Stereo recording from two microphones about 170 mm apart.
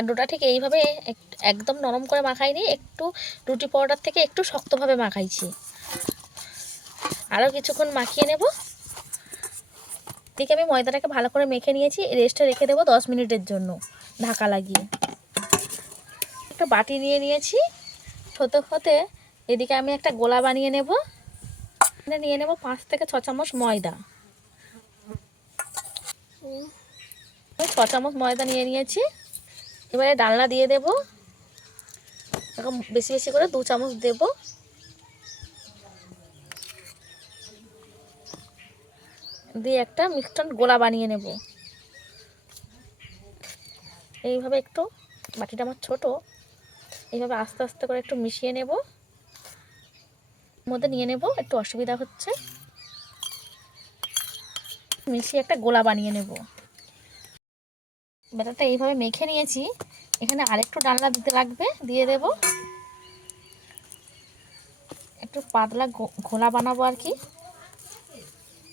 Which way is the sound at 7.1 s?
5° right (ahead or behind).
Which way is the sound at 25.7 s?
Centre (ahead or behind).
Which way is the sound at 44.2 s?
5° left (ahead or behind).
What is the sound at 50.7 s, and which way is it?
Speech, 5° right (ahead or behind).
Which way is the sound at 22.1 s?
5° right (ahead or behind).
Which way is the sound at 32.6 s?
15° right (ahead or behind).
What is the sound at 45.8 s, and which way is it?
Speech, 5° left (ahead or behind).